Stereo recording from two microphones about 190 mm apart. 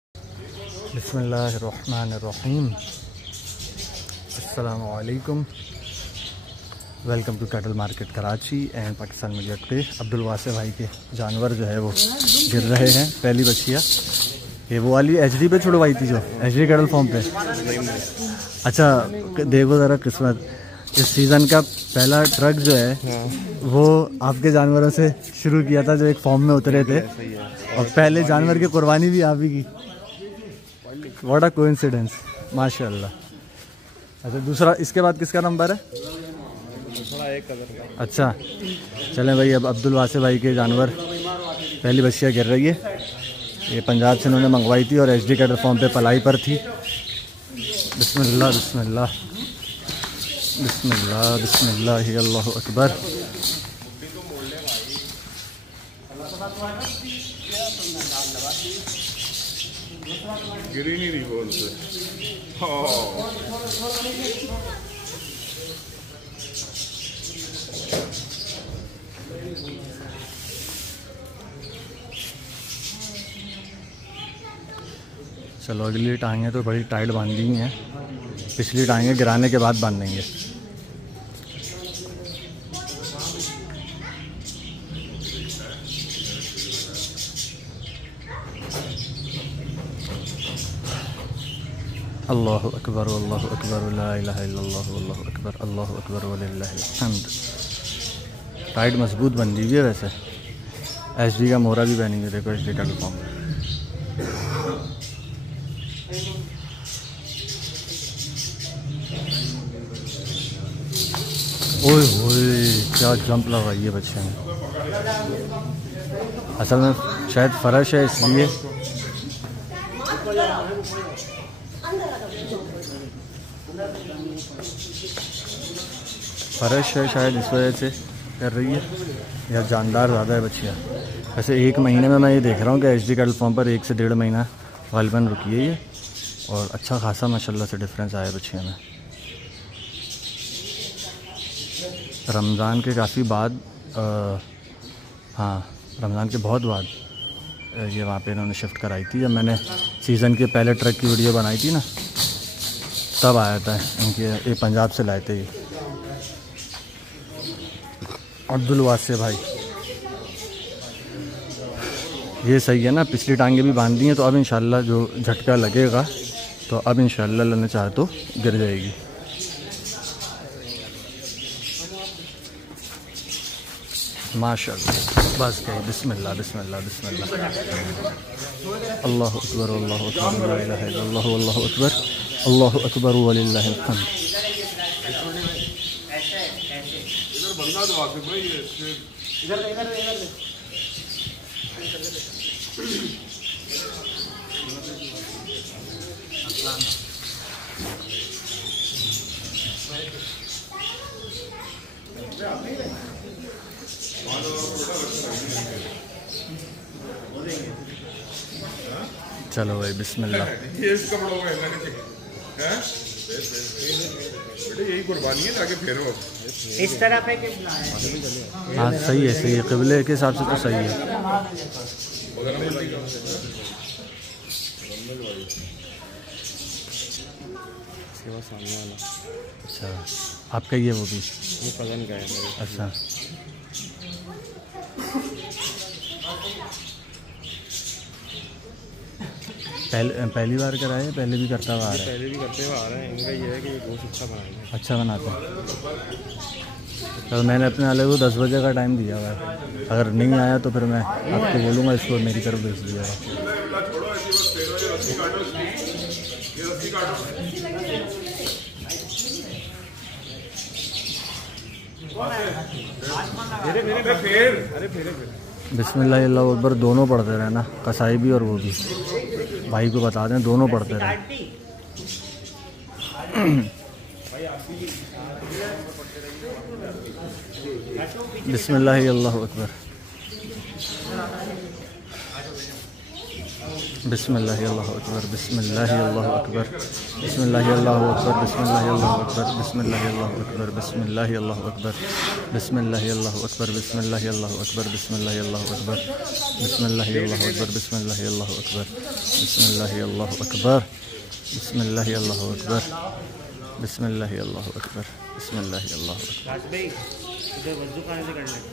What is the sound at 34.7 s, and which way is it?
Speech, 15° left (ahead or behind).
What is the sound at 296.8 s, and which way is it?
Speech, centre (ahead or behind).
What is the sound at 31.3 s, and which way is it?
Speech, 10° left (ahead or behind).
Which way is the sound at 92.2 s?
5° left (ahead or behind).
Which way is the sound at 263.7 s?
60° left (ahead or behind).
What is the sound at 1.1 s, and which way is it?
Speech, 10° left (ahead or behind).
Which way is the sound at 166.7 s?
5° left (ahead or behind).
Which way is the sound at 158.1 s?
10° left (ahead or behind).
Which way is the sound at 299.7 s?
5° left (ahead or behind).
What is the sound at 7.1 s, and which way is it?
Speech, 15° left (ahead or behind).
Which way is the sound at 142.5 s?
5° left (ahead or behind).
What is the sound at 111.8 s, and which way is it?
Rattle, centre (ahead or behind).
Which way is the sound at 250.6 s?
15° left (ahead or behind).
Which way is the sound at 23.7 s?
15° left (ahead or behind).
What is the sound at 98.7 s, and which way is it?
Speech, 5° left (ahead or behind).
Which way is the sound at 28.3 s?
15° left (ahead or behind).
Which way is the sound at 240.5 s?
15° left (ahead or behind).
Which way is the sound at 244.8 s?
20° left (ahead or behind).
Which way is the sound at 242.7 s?
50° left (ahead or behind).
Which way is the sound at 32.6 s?
5° left (ahead or behind).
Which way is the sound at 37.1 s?
50° left (ahead or behind).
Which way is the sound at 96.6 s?
Centre (ahead or behind).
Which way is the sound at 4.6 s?
10° left (ahead or behind).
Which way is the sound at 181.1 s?
10° left (ahead or behind).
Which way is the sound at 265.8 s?
10° left (ahead or behind).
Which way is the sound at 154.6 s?
15° left (ahead or behind).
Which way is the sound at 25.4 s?
10° left (ahead or behind).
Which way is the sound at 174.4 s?
Centre (ahead or behind).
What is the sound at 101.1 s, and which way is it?
A man's voice, 10° left (ahead or behind).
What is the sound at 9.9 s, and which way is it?
Speech, centre (ahead or behind).